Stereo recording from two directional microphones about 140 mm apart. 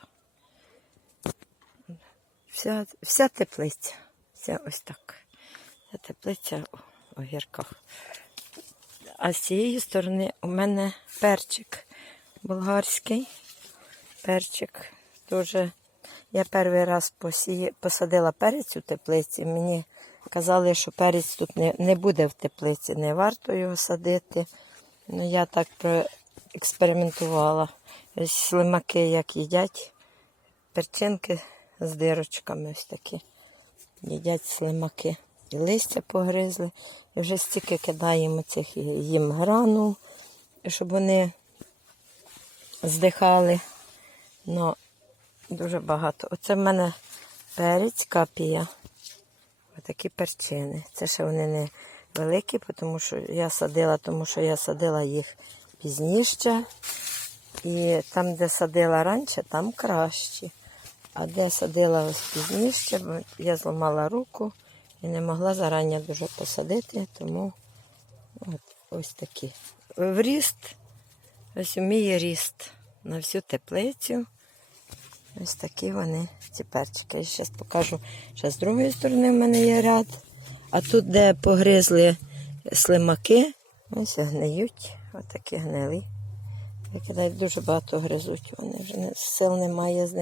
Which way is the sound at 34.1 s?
40° right (ahead or behind).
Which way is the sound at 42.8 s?
50° right (ahead or behind).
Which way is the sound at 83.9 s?
30° right (ahead or behind).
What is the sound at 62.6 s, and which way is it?
Speech, 20° right (ahead or behind).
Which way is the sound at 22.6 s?
25° right (ahead or behind).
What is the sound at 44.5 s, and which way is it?
Speech, 45° right (ahead or behind).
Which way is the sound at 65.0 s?
35° right (ahead or behind).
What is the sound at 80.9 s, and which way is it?
Speech, 65° right (ahead or behind).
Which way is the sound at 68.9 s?
35° right (ahead or behind).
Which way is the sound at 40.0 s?
30° right (ahead or behind).